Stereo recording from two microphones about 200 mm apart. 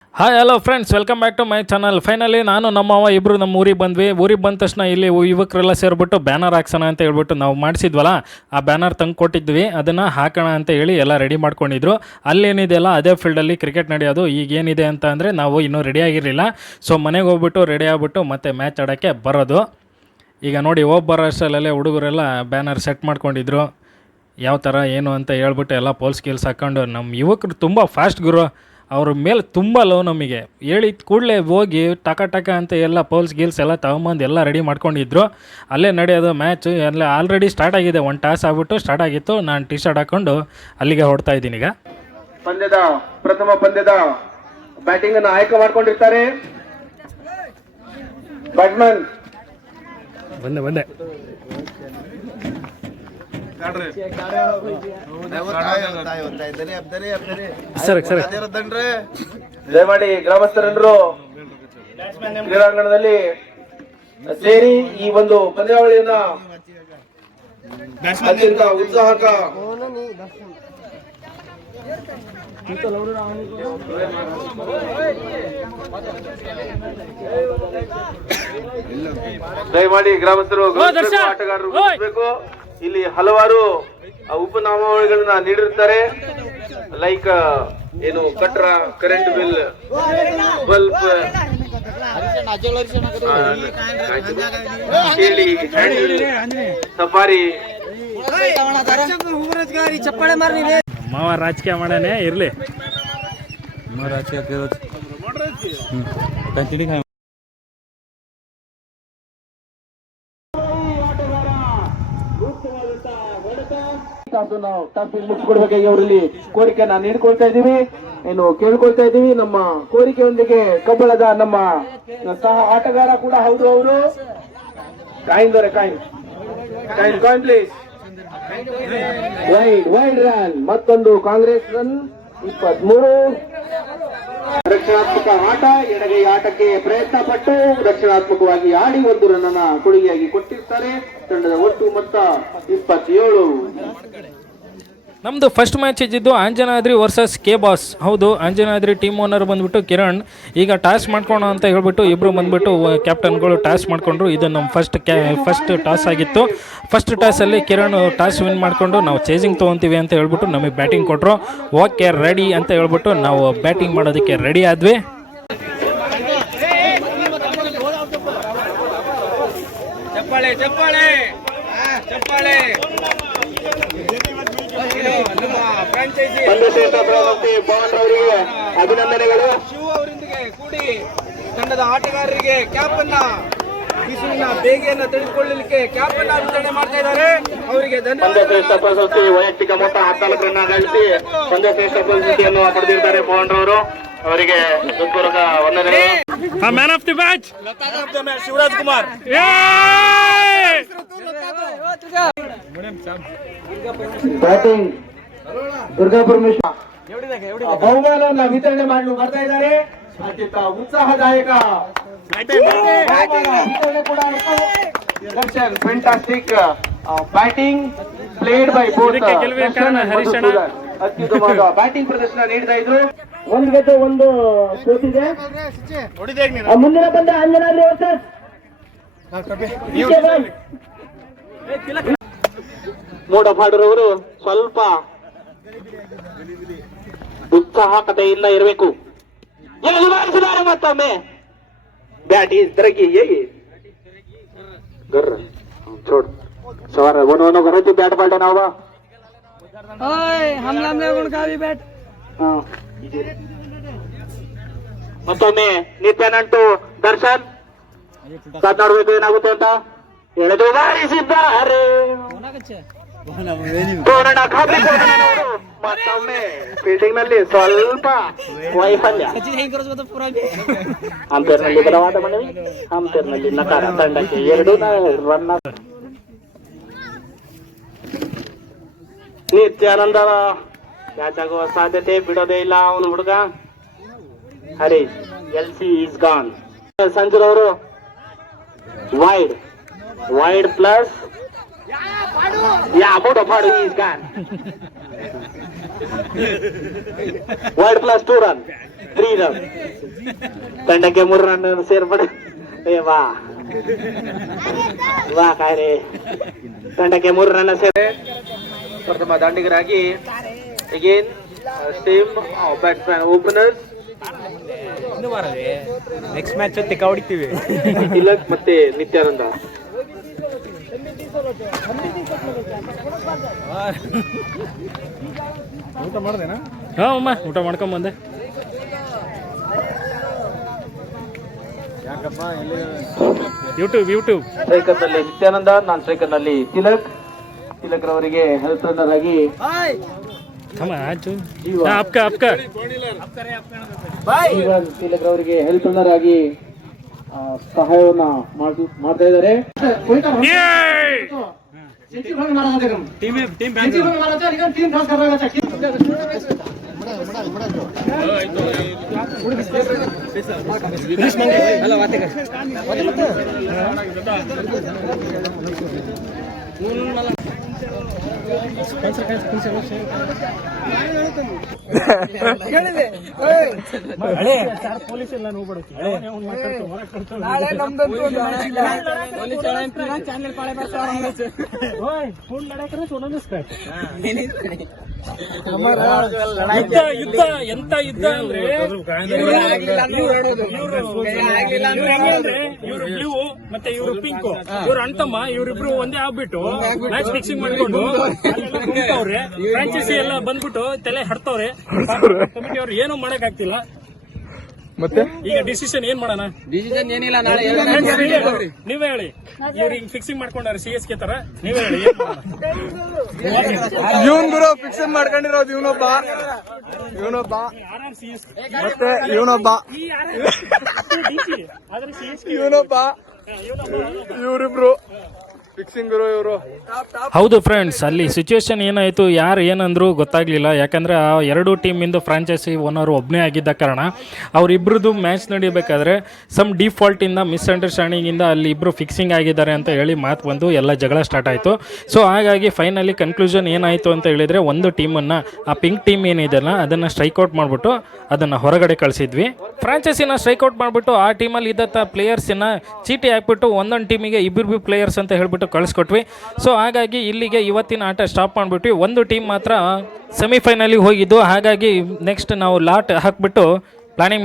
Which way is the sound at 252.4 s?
35° left (ahead or behind).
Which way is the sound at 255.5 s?
30° left (ahead or behind).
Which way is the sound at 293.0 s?
20° left (ahead or behind).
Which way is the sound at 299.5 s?
60° right (ahead or behind).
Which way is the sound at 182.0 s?
35° right (ahead or behind).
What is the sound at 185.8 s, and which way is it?
Speech, 5° right (ahead or behind).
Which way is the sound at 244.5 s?
30° left (ahead or behind).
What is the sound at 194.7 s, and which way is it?
Speech, 25° left (ahead or behind).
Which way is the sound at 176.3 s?
40° left (ahead or behind).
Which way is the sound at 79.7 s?
30° right (ahead or behind).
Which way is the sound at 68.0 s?
40° right (ahead or behind).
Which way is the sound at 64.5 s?
15° right (ahead or behind).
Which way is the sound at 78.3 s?
60° right (ahead or behind).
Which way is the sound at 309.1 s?
60° right (ahead or behind).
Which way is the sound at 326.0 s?
35° left (ahead or behind).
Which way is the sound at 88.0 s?
45° right (ahead or behind).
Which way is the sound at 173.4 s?
40° right (ahead or behind).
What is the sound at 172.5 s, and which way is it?
Speech, 60° right (ahead or behind).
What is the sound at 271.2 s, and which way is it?
A man's voice, 25° left (ahead or behind).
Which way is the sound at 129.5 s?
65° right (ahead or behind).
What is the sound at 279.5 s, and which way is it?
Speech, 35° left (ahead or behind).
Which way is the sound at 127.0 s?
55° right (ahead or behind).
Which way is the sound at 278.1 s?
40° right (ahead or behind).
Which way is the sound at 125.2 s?
40° right (ahead or behind).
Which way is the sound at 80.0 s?
10° right (ahead or behind).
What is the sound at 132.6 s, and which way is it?
A man's voice, 25° left (ahead or behind).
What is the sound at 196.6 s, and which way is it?
Speech, centre (ahead or behind).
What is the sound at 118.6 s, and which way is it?
A man's voice, 20° left (ahead or behind).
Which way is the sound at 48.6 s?
10° right (ahead or behind).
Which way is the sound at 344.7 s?
25° left (ahead or behind).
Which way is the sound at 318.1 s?
40° right (ahead or behind).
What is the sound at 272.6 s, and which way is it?
A man's voice, 35° right (ahead or behind).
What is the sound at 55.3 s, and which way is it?
A man's voice, 5° right (ahead or behind).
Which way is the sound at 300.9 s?
35° left (ahead or behind).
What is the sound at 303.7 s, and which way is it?
Speech, 60° right (ahead or behind).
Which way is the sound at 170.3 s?
60° right (ahead or behind).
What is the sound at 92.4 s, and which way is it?
Speech, 35° right (ahead or behind).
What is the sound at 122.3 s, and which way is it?
Speech, 35° right (ahead or behind).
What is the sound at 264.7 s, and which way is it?
Speech, 55° right (ahead or behind).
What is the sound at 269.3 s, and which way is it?
A man's voice, 35° right (ahead or behind).